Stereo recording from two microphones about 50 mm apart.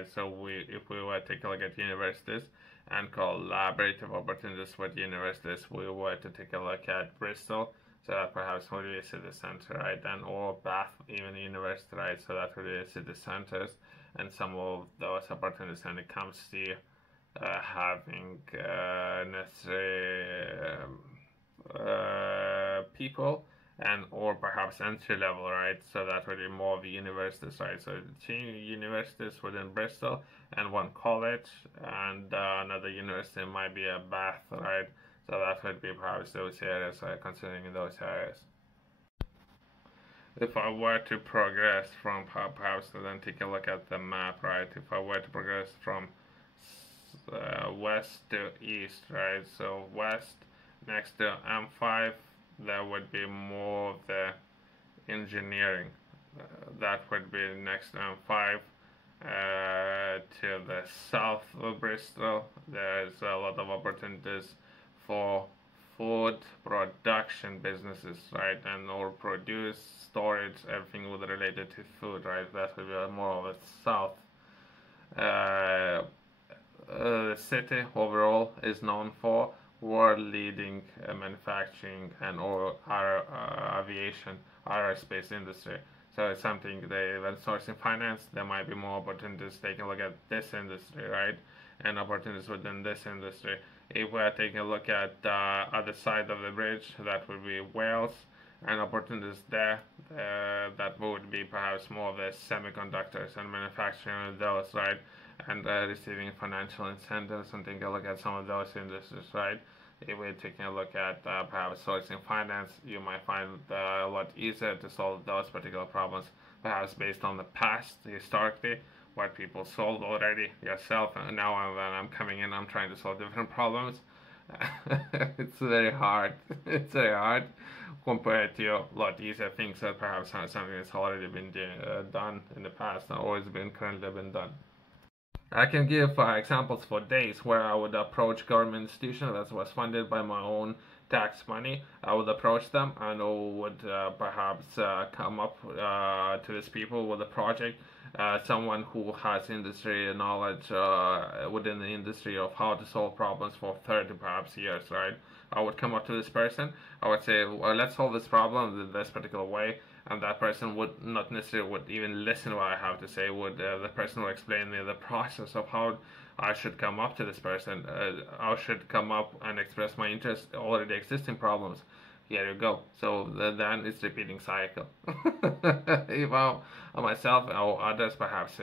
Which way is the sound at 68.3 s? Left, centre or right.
Centre.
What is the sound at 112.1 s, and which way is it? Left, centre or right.
Speech, centre.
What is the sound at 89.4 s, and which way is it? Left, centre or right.
Speech, centre.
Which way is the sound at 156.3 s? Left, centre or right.
Centre.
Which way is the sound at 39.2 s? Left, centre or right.
Centre.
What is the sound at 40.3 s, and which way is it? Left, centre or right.
Speech, centre.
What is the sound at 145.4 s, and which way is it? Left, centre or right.
Speech, centre.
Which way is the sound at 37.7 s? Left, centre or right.
Right.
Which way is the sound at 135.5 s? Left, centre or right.
Centre.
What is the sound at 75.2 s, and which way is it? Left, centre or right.
Speech, centre.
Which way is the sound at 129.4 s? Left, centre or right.
Centre.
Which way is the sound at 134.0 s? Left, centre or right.
Centre.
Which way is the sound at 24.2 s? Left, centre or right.
Centre.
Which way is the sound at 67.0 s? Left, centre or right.
Centre.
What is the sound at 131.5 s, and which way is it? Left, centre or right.
Speech, centre.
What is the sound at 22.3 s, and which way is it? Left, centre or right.
Guitar, centre.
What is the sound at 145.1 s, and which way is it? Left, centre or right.
Speech, centre.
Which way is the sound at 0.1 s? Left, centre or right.
Centre.